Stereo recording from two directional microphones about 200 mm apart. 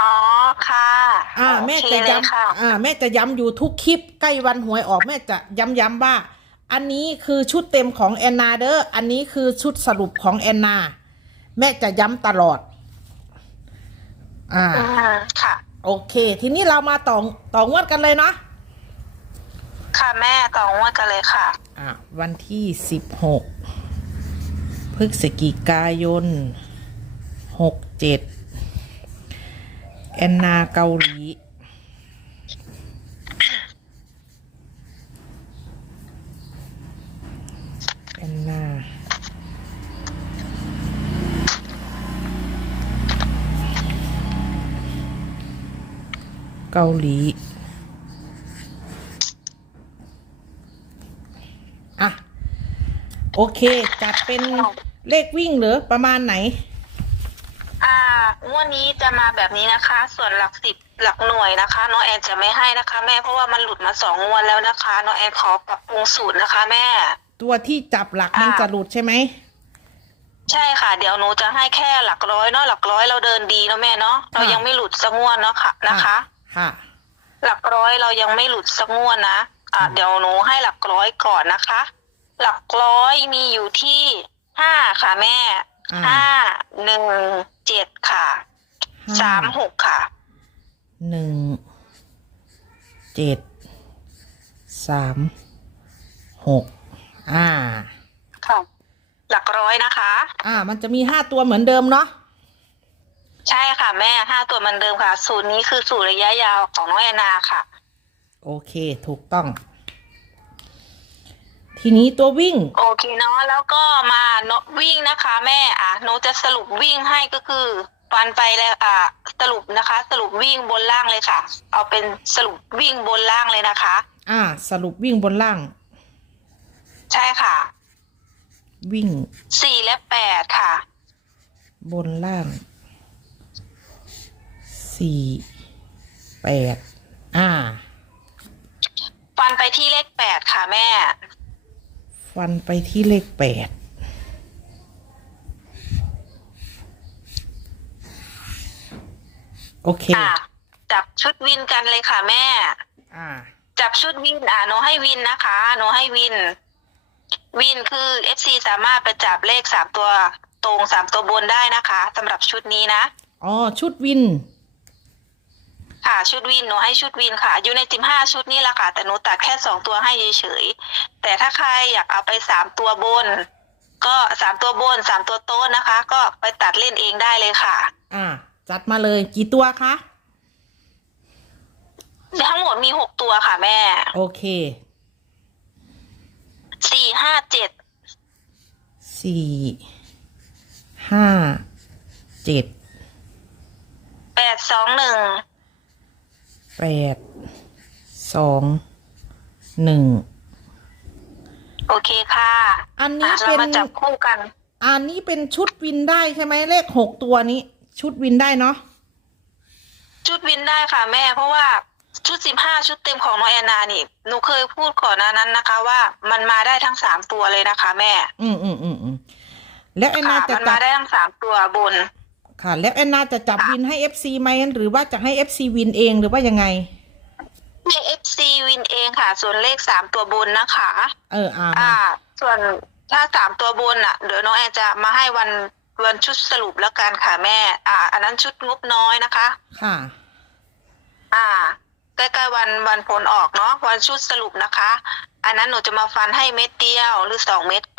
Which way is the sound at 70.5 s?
60° left (ahead or behind).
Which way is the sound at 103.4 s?
60° left (ahead or behind).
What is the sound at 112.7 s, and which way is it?
Speech, 60° left (ahead or behind).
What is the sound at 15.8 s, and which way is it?
A woman's voice, 20° right (ahead or behind).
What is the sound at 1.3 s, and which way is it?
Speech, 25° right (ahead or behind).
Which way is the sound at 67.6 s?
40° right (ahead or behind).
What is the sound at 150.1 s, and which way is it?
A woman's voice, 60° left (ahead or behind).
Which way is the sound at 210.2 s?
60° left (ahead or behind).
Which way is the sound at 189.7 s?
35° right (ahead or behind).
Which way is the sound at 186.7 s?
60° left (ahead or behind).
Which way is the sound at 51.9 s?
25° right (ahead or behind).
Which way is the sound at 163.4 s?
30° right (ahead or behind).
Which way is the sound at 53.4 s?
30° right (ahead or behind).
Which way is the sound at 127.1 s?
60° left (ahead or behind).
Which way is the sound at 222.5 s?
30° right (ahead or behind).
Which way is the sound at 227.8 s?
60° left (ahead or behind).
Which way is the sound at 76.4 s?
25° right (ahead or behind).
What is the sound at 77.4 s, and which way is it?
Speech, 60° left (ahead or behind).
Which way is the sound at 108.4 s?
35° right (ahead or behind).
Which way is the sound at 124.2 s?
35° right (ahead or behind).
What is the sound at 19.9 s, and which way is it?
A woman's voice, 60° left (ahead or behind).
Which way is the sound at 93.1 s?
30° right (ahead or behind).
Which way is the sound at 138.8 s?
65° left (ahead or behind).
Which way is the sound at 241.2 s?
60° left (ahead or behind).